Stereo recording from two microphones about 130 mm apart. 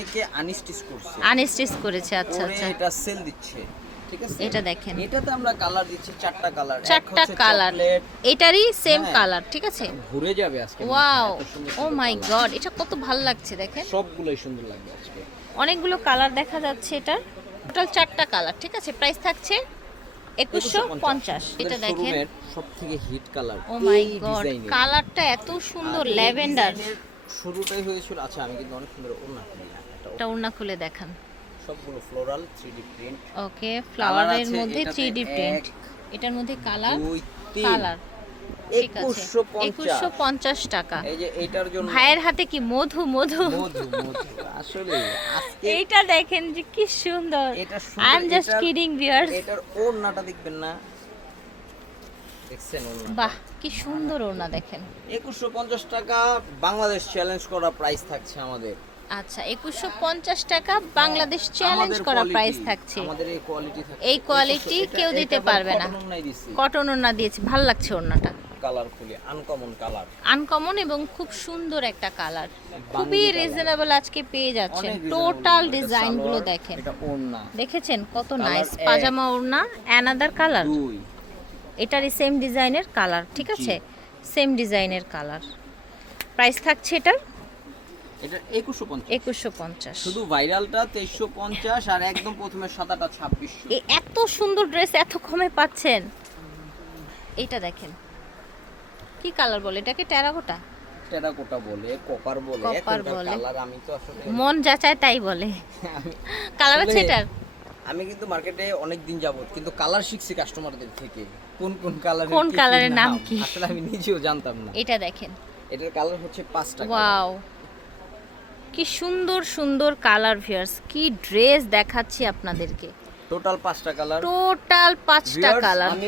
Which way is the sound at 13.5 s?
20° right (ahead or behind).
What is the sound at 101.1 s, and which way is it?
Speech, 35° right (ahead or behind).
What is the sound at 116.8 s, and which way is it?
Speech, 10° right (ahead or behind).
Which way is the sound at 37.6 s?
20° left (ahead or behind).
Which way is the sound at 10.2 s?
50° right (ahead or behind).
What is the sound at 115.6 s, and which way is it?
Speech, 50° right (ahead or behind).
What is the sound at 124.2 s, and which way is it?
A man's voice, 25° right (ahead or behind).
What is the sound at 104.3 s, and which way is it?
Speech, 10° right (ahead or behind).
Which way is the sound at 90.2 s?
45° right (ahead or behind).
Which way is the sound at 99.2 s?
15° left (ahead or behind).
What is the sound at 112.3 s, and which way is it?
Speech, 10° right (ahead or behind).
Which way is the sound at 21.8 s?
5° left (ahead or behind).